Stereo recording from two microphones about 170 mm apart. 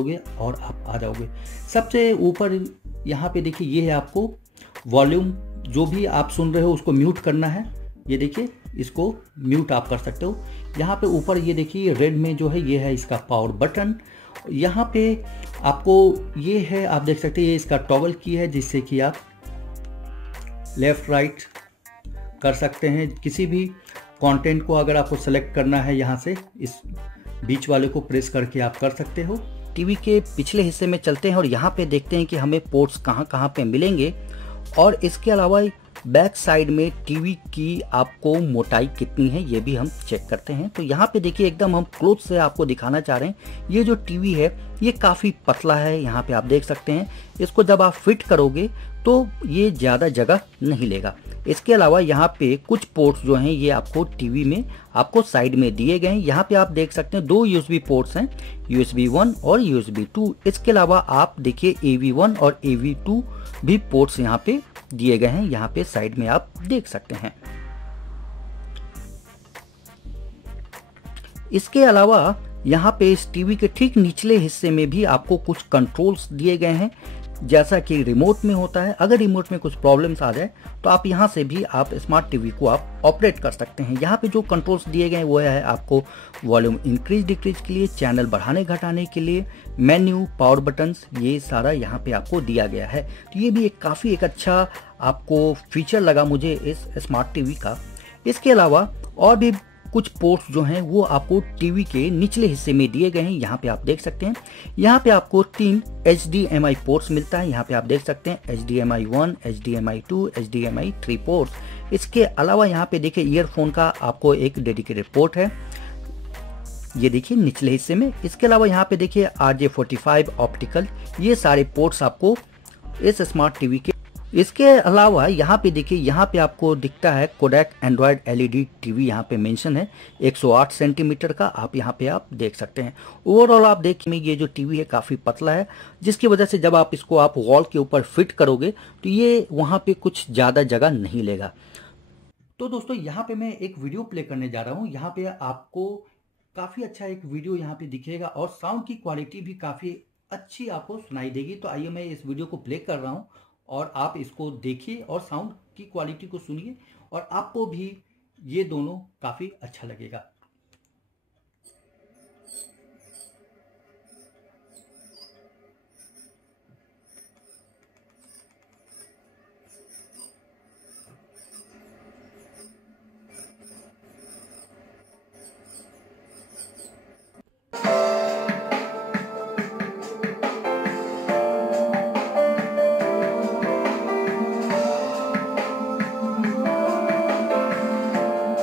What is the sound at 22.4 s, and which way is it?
Speech, 50° left (ahead or behind).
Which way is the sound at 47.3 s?
40° left (ahead or behind).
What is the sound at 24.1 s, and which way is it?
Speech, 50° left (ahead or behind).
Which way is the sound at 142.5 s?
30° left (ahead or behind).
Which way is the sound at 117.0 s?
50° left (ahead or behind).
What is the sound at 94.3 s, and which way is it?
Speech, 45° left (ahead or behind).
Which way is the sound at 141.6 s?
30° left (ahead or behind).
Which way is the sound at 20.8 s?
45° left (ahead or behind).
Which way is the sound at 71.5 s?
45° left (ahead or behind).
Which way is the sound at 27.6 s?
50° left (ahead or behind).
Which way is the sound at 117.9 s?
50° left (ahead or behind).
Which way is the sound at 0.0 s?
40° left (ahead or behind).